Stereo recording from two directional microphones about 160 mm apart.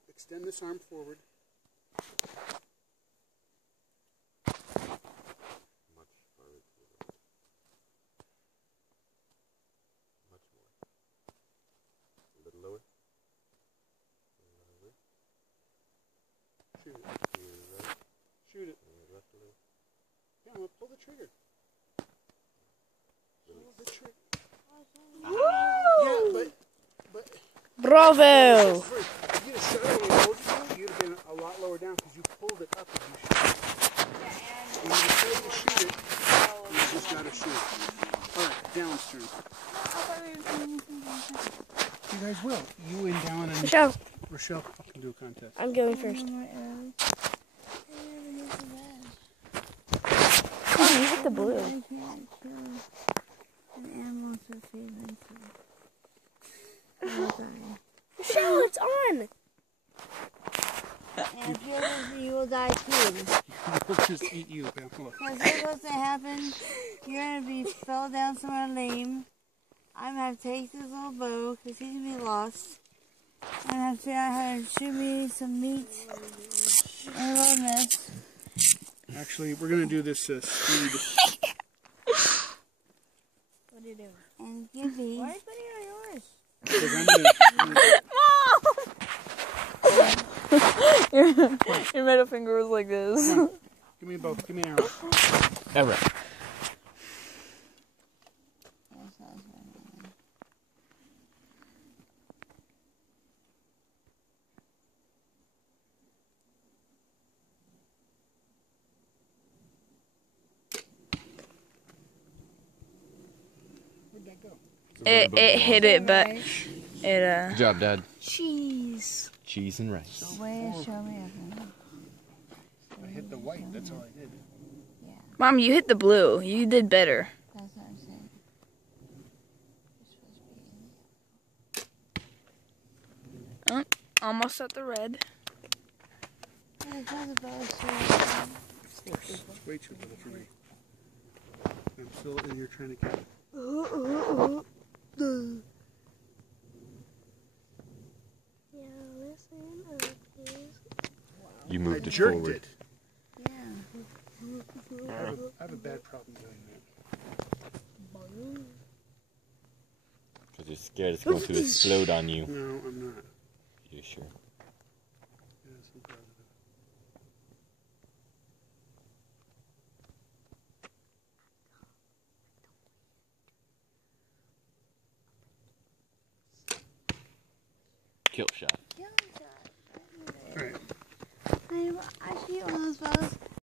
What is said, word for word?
extend this arm forward. Much farther to the right. Much more. A little lower. A little lower. Shoot it. To the right. Shoot it. And the left a little. Yeah, I'm going to pull the trigger. Pull the trigger. Woo! Yeah, but, but... Bravo! If you'd have shot it when you pulled it, you'd have been a lot lower down because you pulled it up and you shot it. When you're afraid to shoot it, you just got to shoot it. Alright, down's turn. You guys will. You and down and... Rochelle. Rochelle can do a contest. I'm going first. Oh, you hit the blue. Rochelle, it's on! And if you're losing, you will die too. We'll just eat you, Pamela. Because what's supposed to happen, you're going to be fell down somewhere lame. I'm going to have to take this little bow, because he's going to be lost. I'm going to have to figure out how to shoot me some meat and a little mess. Actually, we're going to do this uh, speed. What are you doing? And give me. Why are you putting it on yours? I'm gonna, I'm gonna... your, your middle finger was like this. Give me both. Give me an arrow. Arrow. Where'd that go? It it hit it, but it uh. Good job, Dad. Cheese. Cheese and rice. So where show me everything. I hit the white. That's all I did. Yeah. Mom, you hit the blue. You did better. That's what I'm saying. Oh, almost at the red. It's way too little for me. I'm still in here trying to get it. Uh, uh, uh. Yeah, listen up, please. You moved I it jerked forward. It. Yeah. I have, a, I have a bad problem doing that. Because you're scared it's going to explode on you. No, I'm not. Are you sure? Yes, I'm positive. Kill shot. Kill shot. Alright. I, I see all those bows.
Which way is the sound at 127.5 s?
20° left (ahead or behind).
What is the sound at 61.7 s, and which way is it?
Speech, centre (ahead or behind).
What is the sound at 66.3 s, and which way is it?
Speech, 5° right (ahead or behind).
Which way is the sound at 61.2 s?
10° left (ahead or behind).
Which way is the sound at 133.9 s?
10° left (ahead or behind).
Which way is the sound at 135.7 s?
5° left (ahead or behind).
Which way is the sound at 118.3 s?
20° left (ahead or behind).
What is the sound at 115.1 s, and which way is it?
Speech, 15° left (ahead or behind).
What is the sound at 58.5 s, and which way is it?
Speech, 35° right (ahead or behind).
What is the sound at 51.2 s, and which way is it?
Speech, centre (ahead or behind).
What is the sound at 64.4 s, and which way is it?
Speech, 5° right (ahead or behind).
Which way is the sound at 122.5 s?
10° left (ahead or behind).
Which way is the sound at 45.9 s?
40° left (ahead or behind).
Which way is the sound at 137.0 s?
15° left (ahead or behind).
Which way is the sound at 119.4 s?
60° right (ahead or behind).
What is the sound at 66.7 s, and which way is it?
A child's voice, 20° right (ahead or behind).